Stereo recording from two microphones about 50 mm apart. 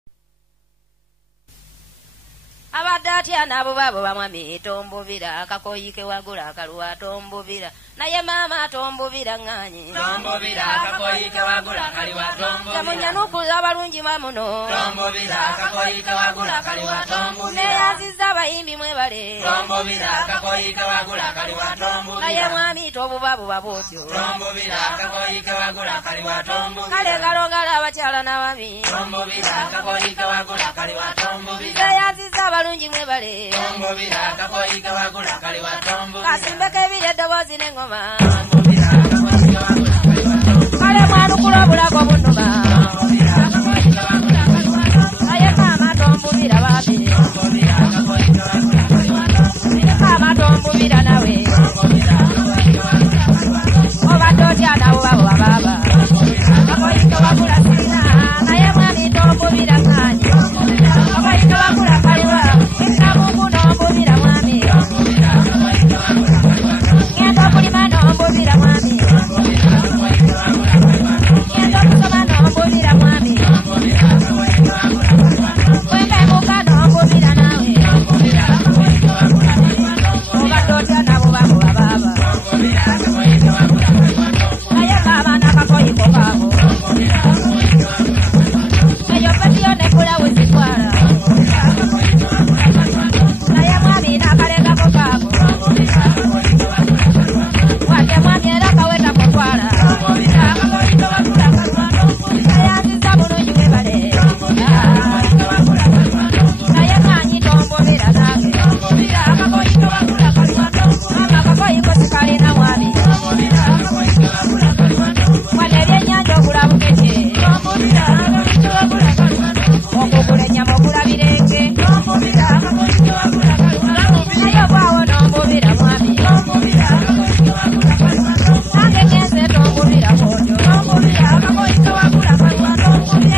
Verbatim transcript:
Abadati anabo babo bamwami tombuvira kakoyike wagula kalwa tombuvira naye mama tombuvira ngani tombuvira kakoyike wagula kalwa tombuvira tamunyanukuza abalungi mamuno tombuvira kakoyike wagula kalwa tombuvira neyaziza abayimbi mwebale tombuvira kakoyike wagula kalwa tombuvira naye mwami tobubabo babotyo tombuvira kakoyike wagula kalwa tombuvira kale kalongala abakyala n'abami tombuvira kakoyike wagula kalwa tombuvira neyaziza abalungi mwebale tombuvira kakoyike wagula kalwa tombuvira kasimbeke ebiri eddoboozi n'engoma tombuvira kakoyike wagula kalwa tombuvira kale mwana ukulabulako bunnuma tombuvira kakoyike wagula kalwa tombuvira naye mama tombuvira babi tombuvira kakoyike wagula kalwa tombuvira mama tombuvira nawe tombuvira kakoyike wagula kalwa tombuvira obatotya nabo babo bababa tombuvira kakoyike wagula sina naye mwami tombuvira ngani kakoyike wagula kalwa innamungu tombuvira mwami tombuvira kakoyike wagula kalwa ngendo kulima tombuvira mwami tombuvira kakoyike wagula kalwa ngendo kusoma tombuvira mwami tombuvira kakoyike wagula kalwa kwembe muka tombuvira nawe tombuvira kakoyike wagula kalwa obatotya nabo babo bababa tombuvira kakoyike wagula kalwa naye baba nakakoyiko kako tombuvira kakoyike wagula kalwa eyo petiyo nekula wezitwala tombuvira kakoyike wagula kalwa naye mwami nakalekako kako tombuvira kakoyike wagula kalwa wate mwami era kaweta kutwala tombuvira kakoyike wagula kalwa naye aziza bulungi mwebale tombuvira kakoyike wagula kalwa naye mwanyi tombuvira nange tombuvira kakoyike wagula kalwa mama kakoyiko sikalina mwami tombuvira kakoyike wagula kalwa wane ebyennyanja okulabukeje tombuvira kakoyike wagula kalwa okugula ennyama okulabirenge tombuvira kakoyike wagula kalwa naye obwawo tombuvira mwami tombuvira kakoyike wagula kalwa nange ngenze tombuvira bwotyo tombuvira kakoyike wagula kalwa tombuvira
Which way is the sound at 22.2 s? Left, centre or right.
Left.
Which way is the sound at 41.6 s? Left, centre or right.
Left.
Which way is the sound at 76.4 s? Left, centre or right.
Left.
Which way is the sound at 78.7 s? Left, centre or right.
Left.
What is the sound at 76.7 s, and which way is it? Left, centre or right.
Music, left.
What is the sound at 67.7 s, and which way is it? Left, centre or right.
Music, left.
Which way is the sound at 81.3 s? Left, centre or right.
Left.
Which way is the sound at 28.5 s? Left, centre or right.
Left.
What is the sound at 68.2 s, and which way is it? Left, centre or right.
Music, left.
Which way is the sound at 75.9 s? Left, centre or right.
Left.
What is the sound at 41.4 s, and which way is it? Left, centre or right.
Chant, left.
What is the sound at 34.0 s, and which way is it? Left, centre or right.
Chant, left.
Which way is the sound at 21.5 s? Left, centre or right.
Left.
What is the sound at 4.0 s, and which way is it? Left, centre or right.
Chant, left.